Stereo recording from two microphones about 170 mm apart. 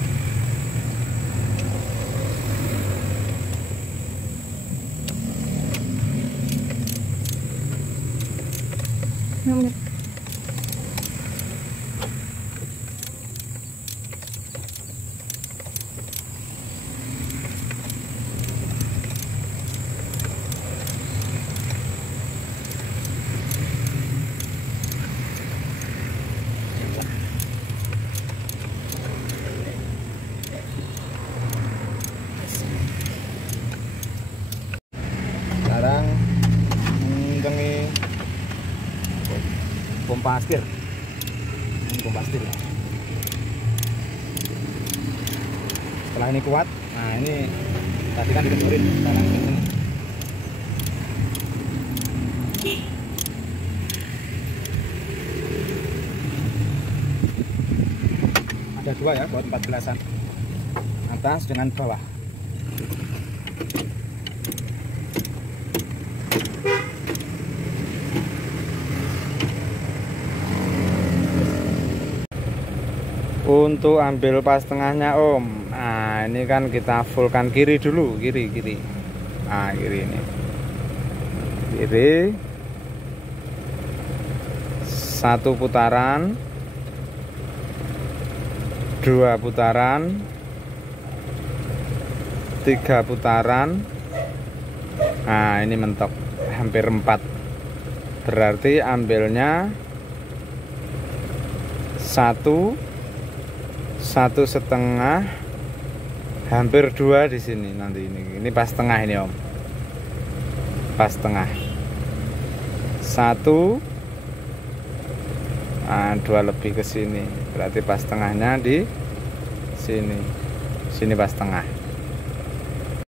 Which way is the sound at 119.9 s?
5° left (ahead or behind).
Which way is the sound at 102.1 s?
Centre (ahead or behind).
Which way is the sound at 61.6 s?
60° left (ahead or behind).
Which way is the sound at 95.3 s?
Centre (ahead or behind).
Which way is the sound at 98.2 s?
Centre (ahead or behind).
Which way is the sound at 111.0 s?
Centre (ahead or behind).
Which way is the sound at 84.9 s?
5° left (ahead or behind).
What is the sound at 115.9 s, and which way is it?
Speech, centre (ahead or behind).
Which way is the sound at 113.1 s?
Centre (ahead or behind).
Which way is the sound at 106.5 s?
Centre (ahead or behind).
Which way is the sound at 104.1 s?
Centre (ahead or behind).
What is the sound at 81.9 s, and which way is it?
Speech, 10° left (ahead or behind).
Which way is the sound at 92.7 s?
Centre (ahead or behind).